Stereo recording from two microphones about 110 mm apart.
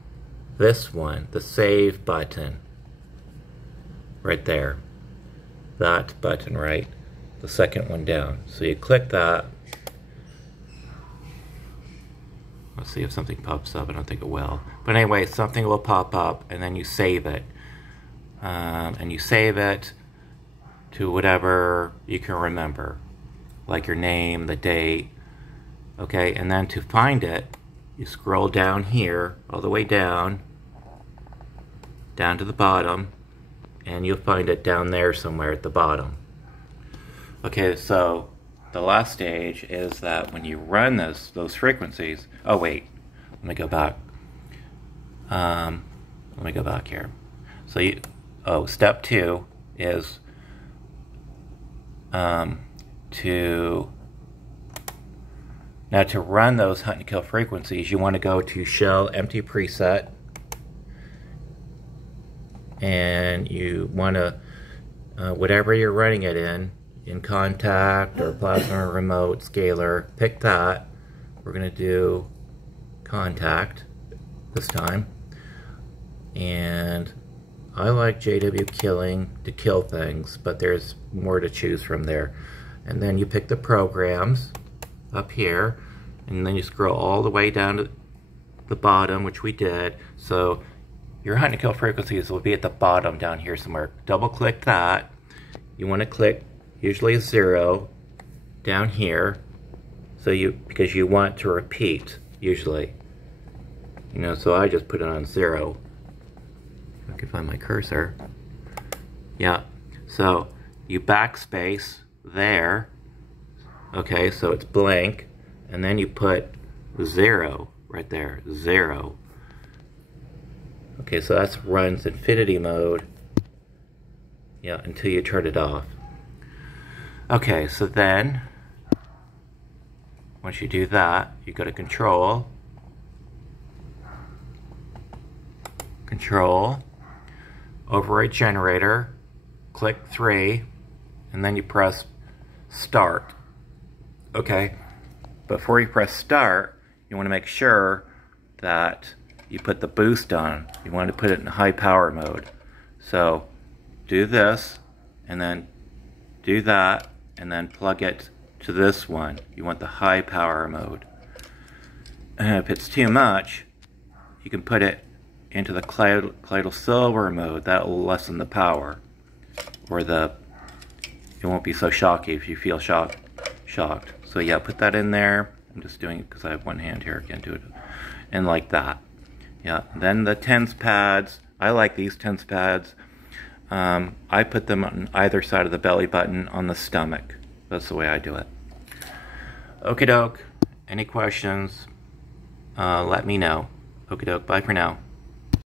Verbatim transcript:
This one, the save button, right there. That button, right? The second one down. So you click that. Let's see if something pops up. I don't think it will. But anyway, something will pop up, and then you save it. Um, and you save it to whatever you can remember, like your name, the date. Okay, and then to find it, you scroll down here, all the way down, down to the bottom, and you'll find it down there somewhere at the bottom. Okay, so the last stage is that when you run this, those frequencies, oh wait, let me go back. Um, let me go back here. So you, oh, step two is um, to, now to run those hunt and kill frequencies, you want to go to shell empty preset, and you want to, uh, whatever you're running it in, in contact or plasma remote scalar, pick that. We're going to do contact this time, and I like J W killing to kill things, but there's more to choose from there. And then you pick the programs up here, and then you scroll all the way down to the bottom, which we did. So your hunt and kill frequencies will be at the bottom down here somewhere. Double click that. You want to click usually a zero down here, so you because you want to repeat usually. You know, so I just put it on zero. If I can find my cursor. Yeah. So you backspace there. Okay, so it's blank, and then you put zero right there. Zero. Okay, so that runs infinity mode, yeah, until you turn it off. Okay, so then, once you do that, you go to control, control, override generator, click three, and then you press start. Okay, before you press start, you want to make sure that you put the boost on. You want to put it in high power mode. So do this, and then do that, and then plug it to this one. You want the high power mode. And if it's too much, you can put it into the Cladle Silver mode. That will lessen the power, or the it won't be so shocky if you feel shocked. Shocked. So yeah, put that in there. I'm just doing it because I have one hand here. I can't do it. And like that. Yeah, then the tens pads, I like these tens pads. Um, I put them on either side of the belly button on the stomach. That's the way I do it. Okie doke, any questions, uh, let me know. Okie doke, bye for now.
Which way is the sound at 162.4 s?
15° right (ahead or behind).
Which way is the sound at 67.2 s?
10° right (ahead or behind).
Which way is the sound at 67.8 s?
25° right (ahead or behind).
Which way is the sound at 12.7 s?
10° right (ahead or behind).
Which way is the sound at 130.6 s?
10° right (ahead or behind).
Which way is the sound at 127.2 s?
20° right (ahead or behind).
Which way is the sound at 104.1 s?
15° right (ahead or behind).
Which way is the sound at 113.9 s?
20° right (ahead or behind).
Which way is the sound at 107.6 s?
15° right (ahead or behind).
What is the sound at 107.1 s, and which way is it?
Speech, 25° right (ahead or behind).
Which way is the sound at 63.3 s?
10° right (ahead or behind).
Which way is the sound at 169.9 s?
15° right (ahead or behind).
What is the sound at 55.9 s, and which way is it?
Speech, 15° right (ahead or behind).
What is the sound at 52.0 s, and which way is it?
Speech, 10° right (ahead or behind).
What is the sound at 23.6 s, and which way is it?
Speech, 20° right (ahead or behind).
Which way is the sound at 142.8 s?
20° right (ahead or behind).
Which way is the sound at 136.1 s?
15° right (ahead or behind).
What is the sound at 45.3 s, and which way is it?
Speech, 10° right (ahead or behind).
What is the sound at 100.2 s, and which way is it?
Speech, 5° right (ahead or behind).